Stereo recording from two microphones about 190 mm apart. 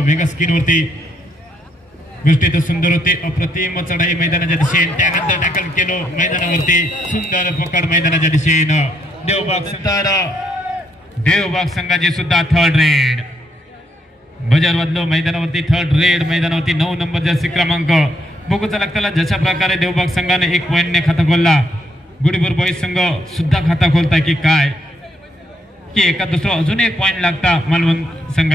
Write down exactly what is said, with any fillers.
वेगा स्क्रीनवरती गोष्टी तर सुंदर होती. अप्रतिम चढाई मैदानाच्या दिशेने, त्यानंतर टॅकल केलो मैदानावरती, सुंदर पकड मैदानाच्या दिशेने. देवबाग सुंदर देवबाग संघाची सुद्धा थर्ड रेड बजार वाजलो मैदानावरती. थर्ड रेड मैदानावरती नऊ नंबर जर्सी क्रमांक बघूचा लागताना जशा प्रकारे देवबाग संघाने एक पॉइंटने खाता खोलला, गुडीपूर बॉईज संघ सुद्धा खाता खोलताय की काय, की एका दुसरा अजून एक पॉइंट लागता मालवण संघ.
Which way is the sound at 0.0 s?
40° left (ahead or behind).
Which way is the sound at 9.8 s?
20° left (ahead or behind).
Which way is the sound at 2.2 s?
45° left (ahead or behind).